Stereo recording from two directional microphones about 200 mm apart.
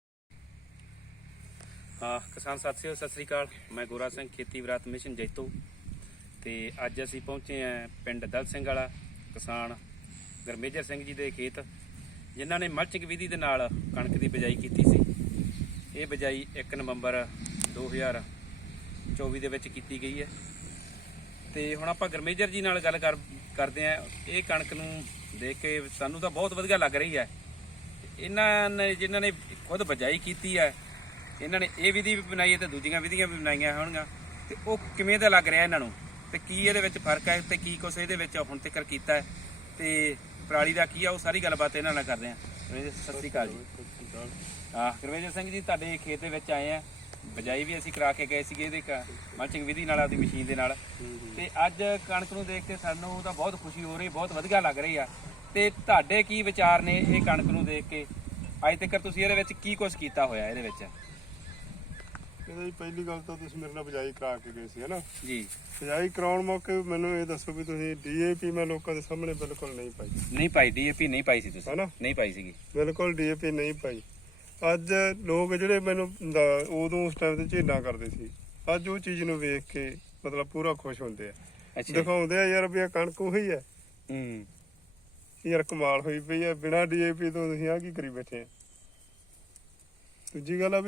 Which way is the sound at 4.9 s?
25° left (ahead or behind).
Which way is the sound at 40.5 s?
Centre (ahead or behind).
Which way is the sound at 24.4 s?
10° left (ahead or behind).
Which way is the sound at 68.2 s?
Centre (ahead or behind).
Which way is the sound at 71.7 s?
Centre (ahead or behind).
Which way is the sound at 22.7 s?
5° left (ahead or behind).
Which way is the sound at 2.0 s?
10° left (ahead or behind).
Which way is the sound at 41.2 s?
15° right (ahead or behind).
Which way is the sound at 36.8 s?
Centre (ahead or behind).